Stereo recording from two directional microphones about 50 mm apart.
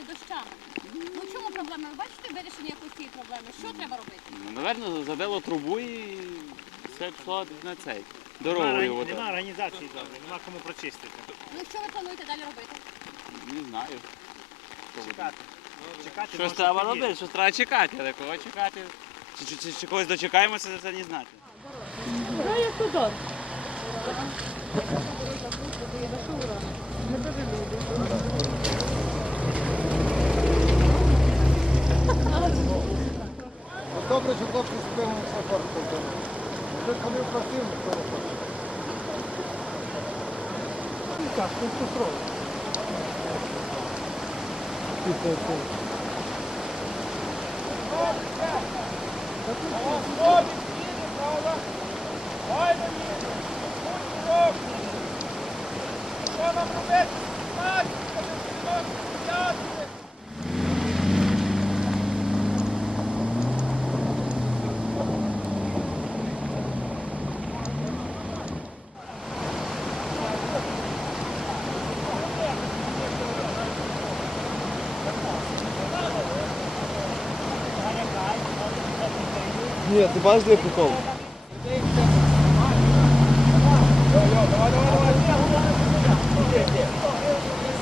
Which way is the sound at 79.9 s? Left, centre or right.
Centre.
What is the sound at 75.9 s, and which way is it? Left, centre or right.
Vehicle, centre.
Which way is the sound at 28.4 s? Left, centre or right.
Right.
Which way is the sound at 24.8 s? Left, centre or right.
Right.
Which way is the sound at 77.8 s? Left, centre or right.
Centre.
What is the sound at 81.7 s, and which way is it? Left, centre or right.
Vehicle, centre.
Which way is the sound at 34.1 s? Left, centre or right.
Centre.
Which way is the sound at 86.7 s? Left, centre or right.
Centre.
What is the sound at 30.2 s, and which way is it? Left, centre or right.
Vehicle, centre.